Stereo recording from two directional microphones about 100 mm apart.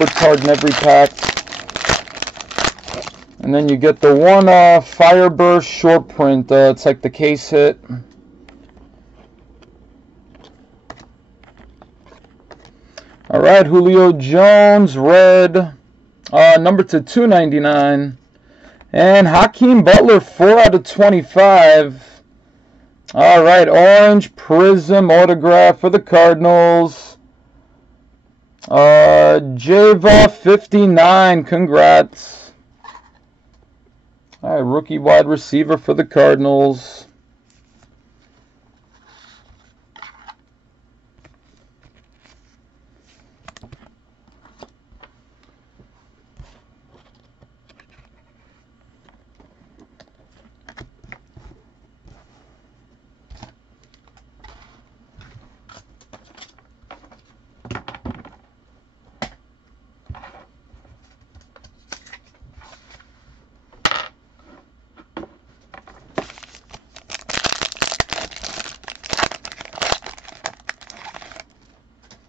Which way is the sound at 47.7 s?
5° left (ahead or behind).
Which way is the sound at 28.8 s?
25° left (ahead or behind).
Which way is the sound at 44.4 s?
55° left (ahead or behind).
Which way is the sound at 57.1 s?
40° left (ahead or behind).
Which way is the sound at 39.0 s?
45° right (ahead or behind).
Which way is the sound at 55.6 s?
55° left (ahead or behind).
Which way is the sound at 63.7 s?
55° left (ahead or behind).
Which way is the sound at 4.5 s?
Centre (ahead or behind).